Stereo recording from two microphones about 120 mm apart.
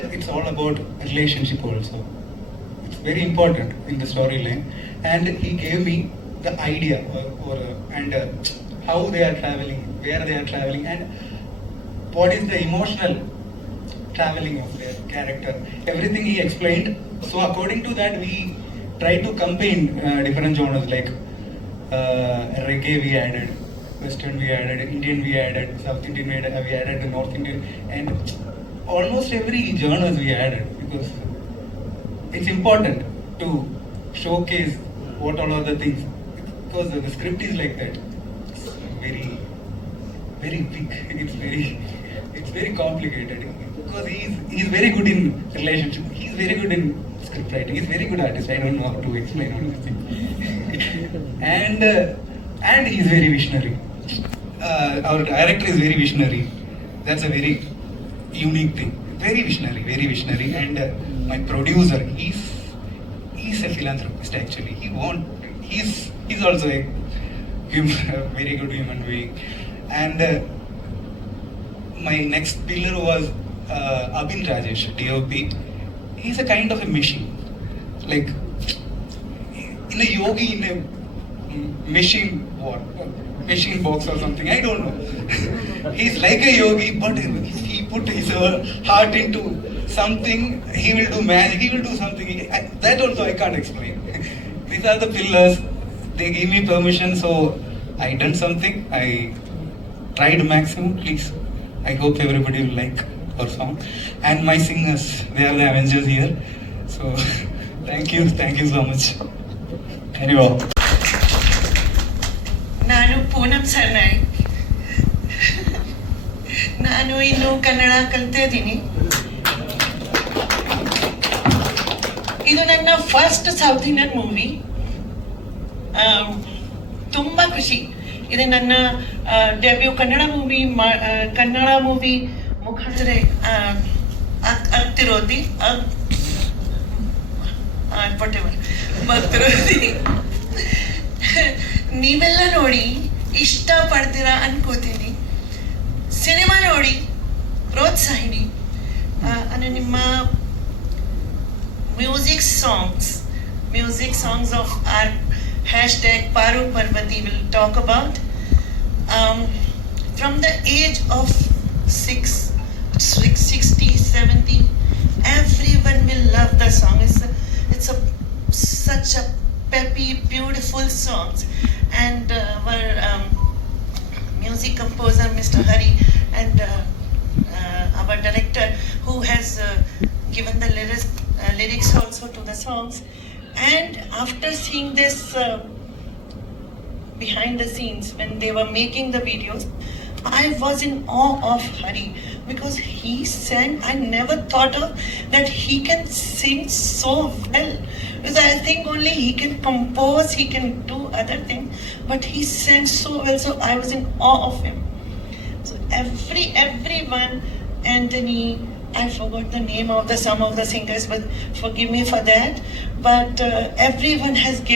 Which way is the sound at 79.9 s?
65° right (ahead or behind).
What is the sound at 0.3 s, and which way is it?
A man's voice, 90° right.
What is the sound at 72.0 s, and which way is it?
A man's voice, 65° right (ahead or behind).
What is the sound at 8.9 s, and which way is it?
A man's voice, 90° right.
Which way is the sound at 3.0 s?
90° right.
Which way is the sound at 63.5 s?
65° right (ahead or behind).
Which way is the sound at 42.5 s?
90° right.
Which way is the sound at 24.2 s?
90° right.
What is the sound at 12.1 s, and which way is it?
A man's voice, 85° right.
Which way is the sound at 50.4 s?
90° right.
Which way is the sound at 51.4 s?
90° right.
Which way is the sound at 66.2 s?
70° right (ahead or behind).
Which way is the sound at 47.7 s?
90° right.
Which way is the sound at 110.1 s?
65° right (ahead or behind).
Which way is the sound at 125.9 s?
60° right (ahead or behind).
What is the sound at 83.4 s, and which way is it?
A man's voice, 65° right (ahead or behind).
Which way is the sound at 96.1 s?
65° right (ahead or behind).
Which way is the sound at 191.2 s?
60° right (ahead or behind).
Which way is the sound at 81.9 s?
65° right (ahead or behind).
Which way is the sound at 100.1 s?
65° right (ahead or behind).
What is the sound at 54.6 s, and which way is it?
A man's voice, 65° right (ahead or behind).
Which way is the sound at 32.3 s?
90° right.